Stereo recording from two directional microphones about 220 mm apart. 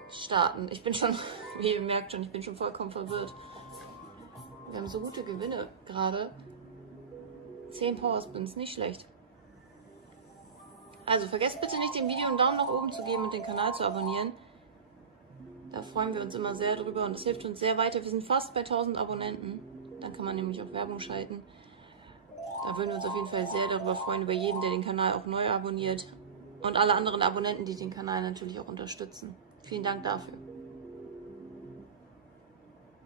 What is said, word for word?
starten. Ich bin schon, wie ihr merkt schon, ich bin schon vollkommen verwirrt. Wir haben so gute Gewinne gerade. zehn Powerspins, nicht schlecht. Also vergesst bitte nicht, dem Video einen Daumen nach oben zu geben und den Kanal zu abonnieren. Da freuen wir uns immer sehr drüber und das hilft uns sehr weiter. Wir sind fast bei tausend Abonnenten. Dann kann man nämlich auch Werbung schalten. Da würden wir uns auf jeden Fall sehr darüber freuen, über jeden, der den Kanal auch neu abonniert. Und alle anderen Abonnenten, die den Kanal natürlich auch unterstützen. Vielen Dank dafür.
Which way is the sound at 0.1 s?
20° right (ahead or behind).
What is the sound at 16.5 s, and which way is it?
A man's voice, 25° right (ahead or behind).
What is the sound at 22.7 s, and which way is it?
A man's voice, 20° right (ahead or behind).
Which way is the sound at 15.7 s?
20° right (ahead or behind).